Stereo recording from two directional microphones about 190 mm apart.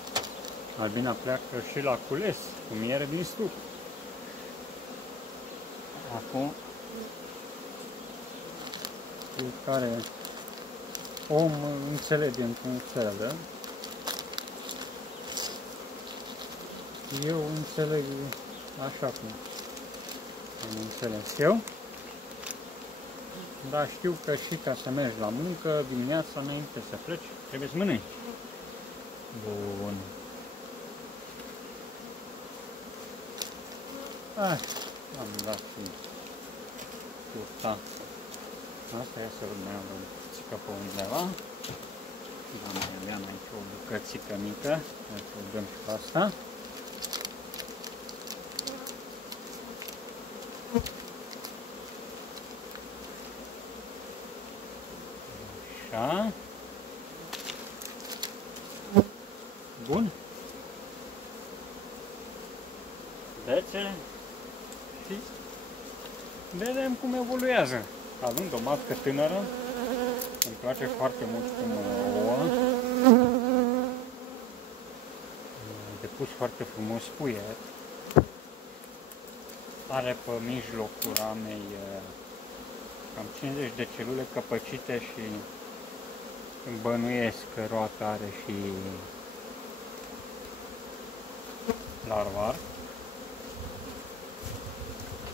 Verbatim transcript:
Albina pleacă și la cules cu miere din stup. Acum fiecare om înțelege într-un fel. Eu înțeleg așa cum am înțeles eu. Dar știu că și ca să mergi la muncă dimineața înainte să pleci, trebuie să mănânci. Bun. Ah, am dat și curta. Asta e să urmă o bucățică pe undeva. Am mai aveam aici o bucățică mică, să o dăm și pe asta. Așa. Bun. Dece și vedem cum evoluează. Având o matcă tânără, îmi place foarte mult cum ouă. Depus foarte frumos puiet. Are pe mijlocul ramei cam cincizeci de celule căpăcite și bănuiesc că roata are și larvar.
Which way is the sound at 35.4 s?
25° right (ahead or behind).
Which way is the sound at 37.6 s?
30° right (ahead or behind).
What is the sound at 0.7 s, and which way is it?
Insect, 20° right (ahead or behind).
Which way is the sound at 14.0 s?
20° right (ahead or behind).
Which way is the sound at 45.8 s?
20° right (ahead or behind).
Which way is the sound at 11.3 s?
20° right (ahead or behind).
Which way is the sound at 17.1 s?
20° right (ahead or behind).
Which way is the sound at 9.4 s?
20° right (ahead or behind).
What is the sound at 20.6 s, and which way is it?
Insect, 20° right (ahead or behind).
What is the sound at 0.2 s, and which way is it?
Bee, 20° right (ahead or behind).